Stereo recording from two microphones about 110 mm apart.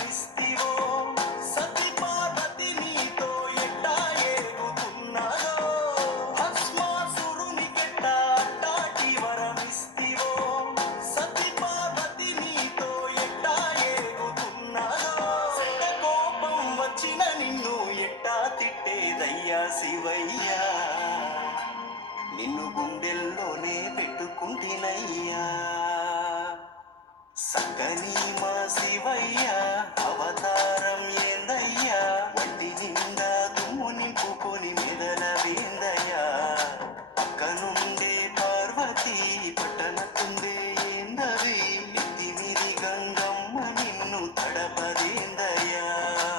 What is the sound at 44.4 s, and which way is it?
Music, 50° left (ahead or behind).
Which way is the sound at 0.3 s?
50° left (ahead or behind).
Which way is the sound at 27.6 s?
50° left (ahead or behind).